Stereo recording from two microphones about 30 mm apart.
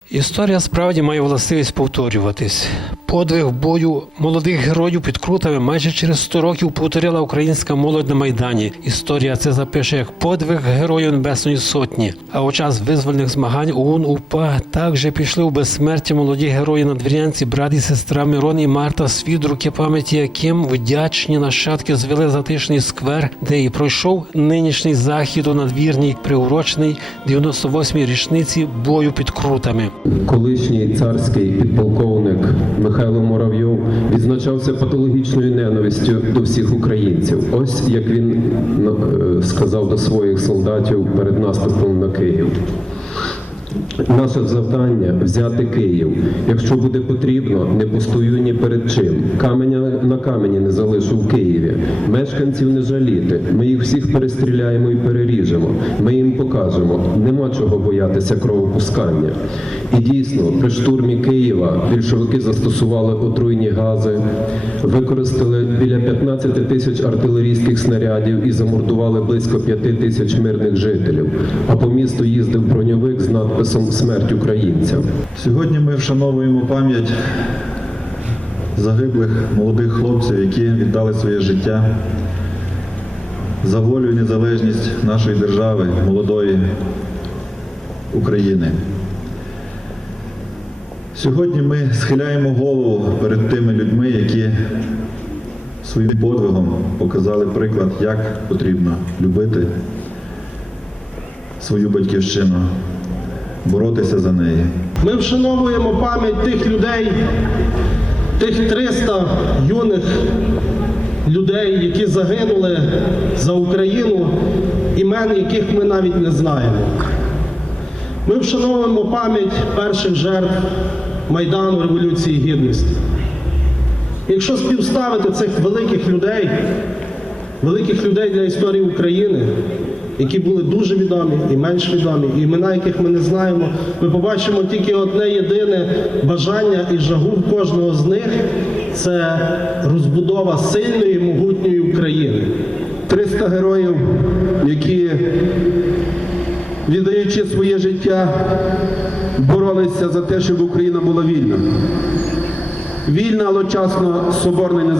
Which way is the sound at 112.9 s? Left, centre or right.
Left.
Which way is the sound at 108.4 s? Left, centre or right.
Left.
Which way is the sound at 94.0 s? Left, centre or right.
Left.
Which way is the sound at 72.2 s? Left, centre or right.
Centre.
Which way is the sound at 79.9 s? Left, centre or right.
Left.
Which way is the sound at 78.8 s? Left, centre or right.
Left.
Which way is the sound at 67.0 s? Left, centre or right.
Left.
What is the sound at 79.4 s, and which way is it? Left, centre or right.
A man's voice, left.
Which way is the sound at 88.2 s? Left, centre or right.
Left.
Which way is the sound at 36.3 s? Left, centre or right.
Left.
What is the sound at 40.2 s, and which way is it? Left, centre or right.
A man's voice, left.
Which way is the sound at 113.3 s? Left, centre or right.
Left.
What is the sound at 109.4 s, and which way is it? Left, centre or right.
A man's voice, centre.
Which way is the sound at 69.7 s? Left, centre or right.
Left.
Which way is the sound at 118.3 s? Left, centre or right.
Centre.